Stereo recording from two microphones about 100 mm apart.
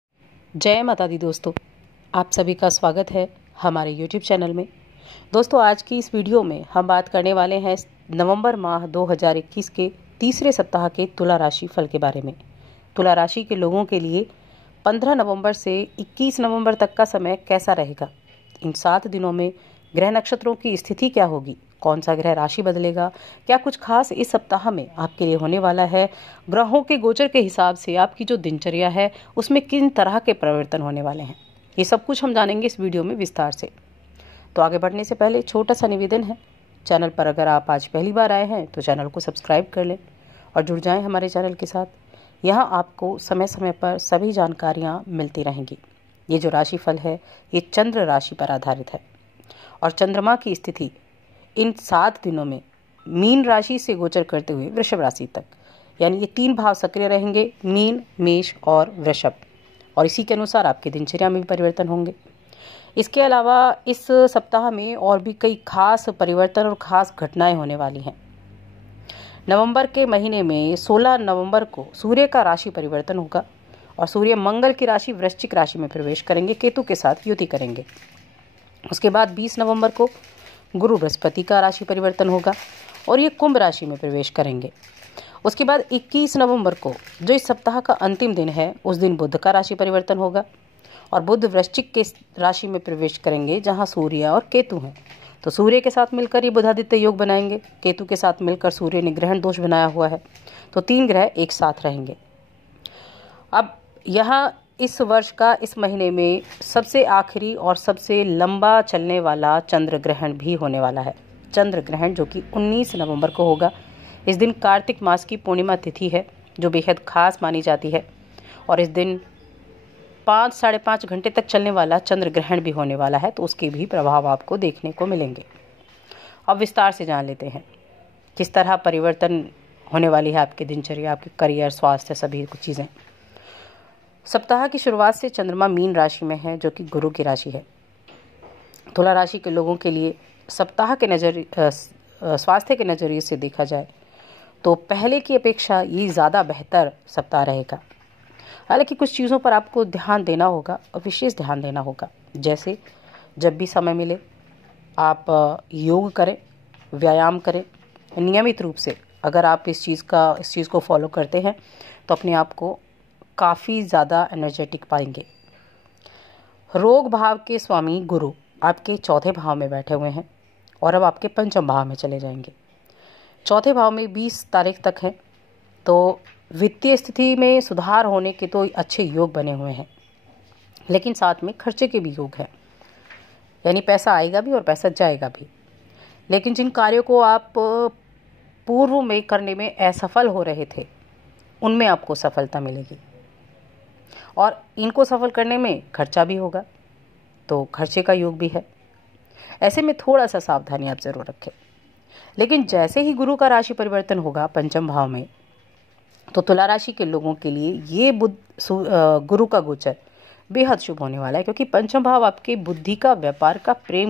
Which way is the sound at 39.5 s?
25° left (ahead or behind).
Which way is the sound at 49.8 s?
25° left (ahead or behind).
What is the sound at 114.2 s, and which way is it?
A woman's voice, 20° left (ahead or behind).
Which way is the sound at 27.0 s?
10° left (ahead or behind).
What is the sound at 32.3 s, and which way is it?
Speech, 10° left (ahead or behind).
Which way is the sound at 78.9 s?
30° left (ahead or behind).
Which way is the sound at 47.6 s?
25° left (ahead or behind).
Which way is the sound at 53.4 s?
25° left (ahead or behind).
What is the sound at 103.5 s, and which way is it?
A woman's voice, 45° left (ahead or behind).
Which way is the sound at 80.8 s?
25° left (ahead or behind).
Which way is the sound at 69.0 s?
45° left (ahead or behind).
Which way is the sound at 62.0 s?
45° left (ahead or behind).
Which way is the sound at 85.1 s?
35° left (ahead or behind).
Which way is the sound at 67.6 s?
45° left (ahead or behind).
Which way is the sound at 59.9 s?
35° left (ahead or behind).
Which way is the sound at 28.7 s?
10° left (ahead or behind).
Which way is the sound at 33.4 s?
30° left (ahead or behind).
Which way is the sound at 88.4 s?
50° left (ahead or behind).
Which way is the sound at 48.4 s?
45° left (ahead or behind).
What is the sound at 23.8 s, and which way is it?
Speech, 15° left (ahead or behind).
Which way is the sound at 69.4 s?
35° left (ahead or behind).